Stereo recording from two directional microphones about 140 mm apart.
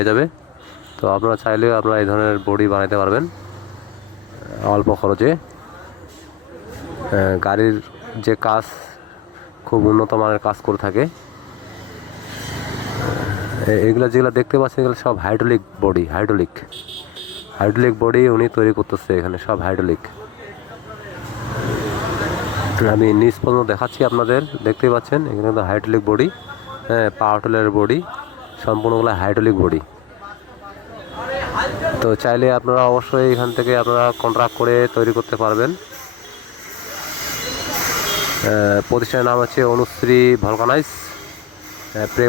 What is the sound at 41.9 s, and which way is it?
Speech, 50° left (ahead or behind).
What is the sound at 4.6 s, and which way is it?
Speech, 50° left (ahead or behind).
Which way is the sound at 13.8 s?
50° left (ahead or behind).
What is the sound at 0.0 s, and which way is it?
Speech, 55° left (ahead or behind).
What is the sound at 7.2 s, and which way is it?
Speech, 45° left (ahead or behind).